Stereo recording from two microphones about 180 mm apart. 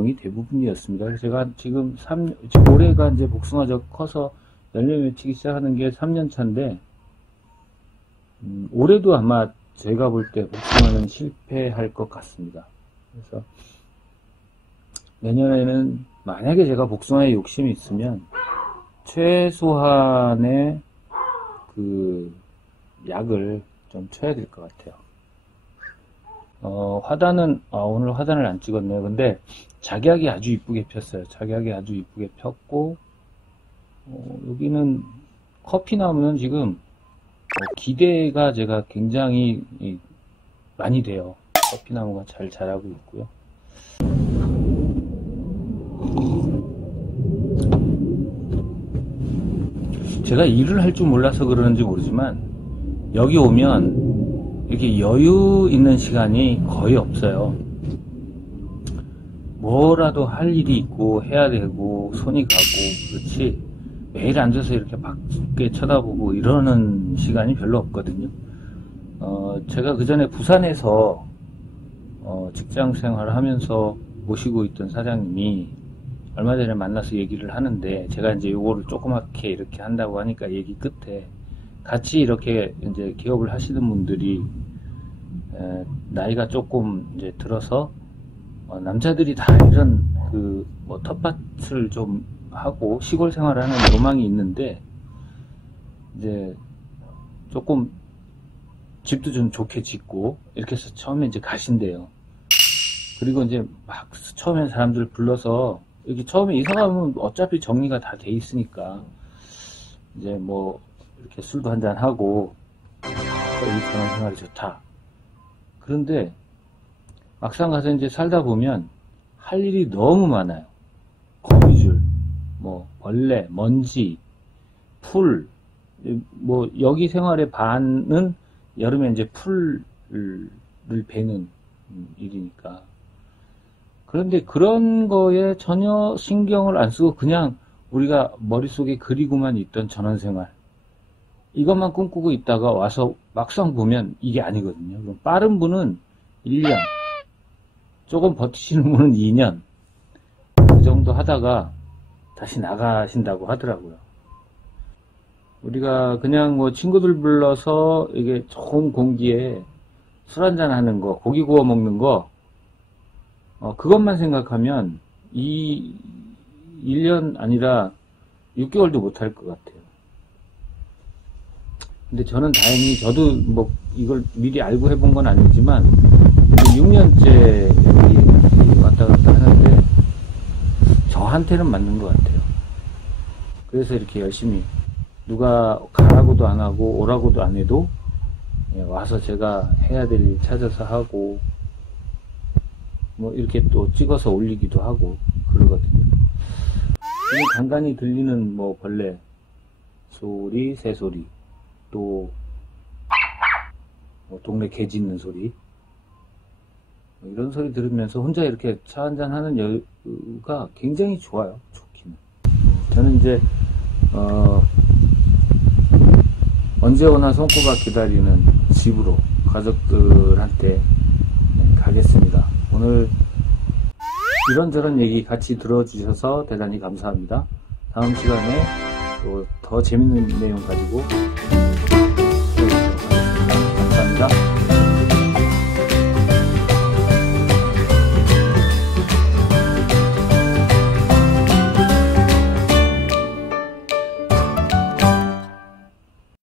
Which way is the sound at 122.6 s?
5° left (ahead or behind).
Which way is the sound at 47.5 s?
5° left (ahead or behind).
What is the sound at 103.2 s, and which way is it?
Speech, 5° left (ahead or behind).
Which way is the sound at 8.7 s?
10° left (ahead or behind).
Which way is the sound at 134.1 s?
10° left (ahead or behind).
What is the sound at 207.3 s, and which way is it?
A man's voice, 15° left (ahead or behind).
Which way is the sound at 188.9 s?
10° left (ahead or behind).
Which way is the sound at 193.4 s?
10° left (ahead or behind).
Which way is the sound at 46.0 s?
Centre (ahead or behind).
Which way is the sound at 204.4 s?
15° left (ahead or behind).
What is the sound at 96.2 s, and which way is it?
Speech, 10° left (ahead or behind).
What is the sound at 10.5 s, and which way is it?
Speech, centre (ahead or behind).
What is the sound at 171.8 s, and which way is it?
Tick-tock, 10° left (ahead or behind).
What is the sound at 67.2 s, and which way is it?
Speech, 10° left (ahead or behind).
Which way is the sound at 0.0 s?
15° left (ahead or behind).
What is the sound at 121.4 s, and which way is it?
Music, 10° left (ahead or behind).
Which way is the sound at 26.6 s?
10° left (ahead or behind).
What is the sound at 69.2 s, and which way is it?
Speech, 10° left (ahead or behind).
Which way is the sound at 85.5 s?
10° left (ahead or behind).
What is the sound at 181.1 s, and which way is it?
Speech, 10° left (ahead or behind).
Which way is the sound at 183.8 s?
10° left (ahead or behind).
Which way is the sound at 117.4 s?
10° left (ahead or behind).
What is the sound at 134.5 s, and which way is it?
A man's voice, 10° left (ahead or behind).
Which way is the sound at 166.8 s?
10° left (ahead or behind).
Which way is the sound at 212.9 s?
15° left (ahead or behind).